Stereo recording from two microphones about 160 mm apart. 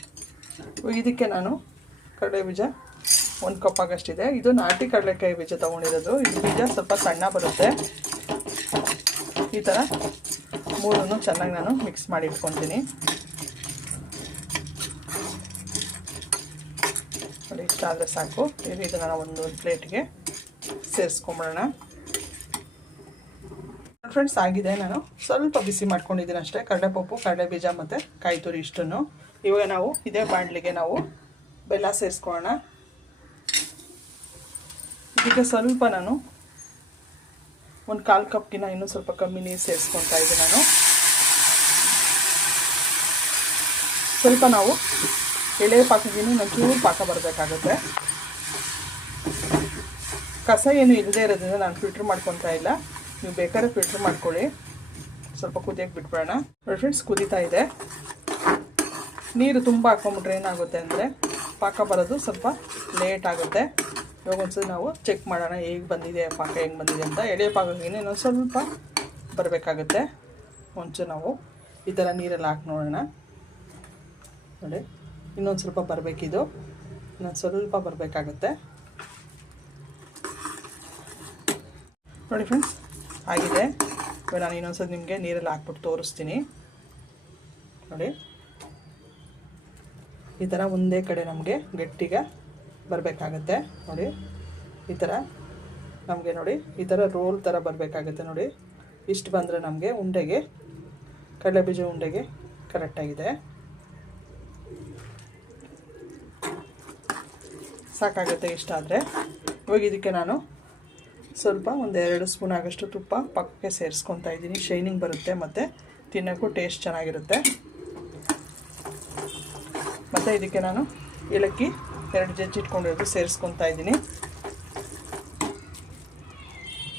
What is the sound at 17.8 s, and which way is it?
Speech, 10° right (ahead or behind).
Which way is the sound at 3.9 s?
5° left (ahead or behind).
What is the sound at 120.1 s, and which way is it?
Speech, 5° right (ahead or behind).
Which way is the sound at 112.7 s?
Centre (ahead or behind).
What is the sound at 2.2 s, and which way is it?
Speech, centre (ahead or behind).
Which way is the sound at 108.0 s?
10° right (ahead or behind).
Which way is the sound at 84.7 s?
Centre (ahead or behind).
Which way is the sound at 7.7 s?
20° right (ahead or behind).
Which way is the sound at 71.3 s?
Centre (ahead or behind).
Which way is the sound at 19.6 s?
Centre (ahead or behind).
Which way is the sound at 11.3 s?
10° right (ahead or behind).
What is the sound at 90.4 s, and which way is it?
Speech, 10° right (ahead or behind).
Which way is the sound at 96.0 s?
10° right (ahead or behind).